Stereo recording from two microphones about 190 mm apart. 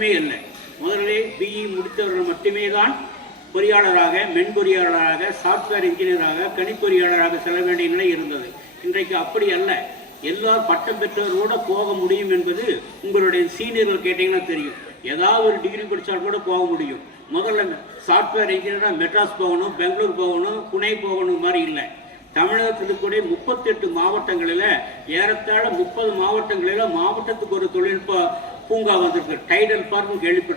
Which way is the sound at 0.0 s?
45° right (ahead or behind).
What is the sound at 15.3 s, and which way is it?
A man's voice, 45° right (ahead or behind).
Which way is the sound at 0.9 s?
45° right (ahead or behind).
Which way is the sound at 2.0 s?
45° right (ahead or behind).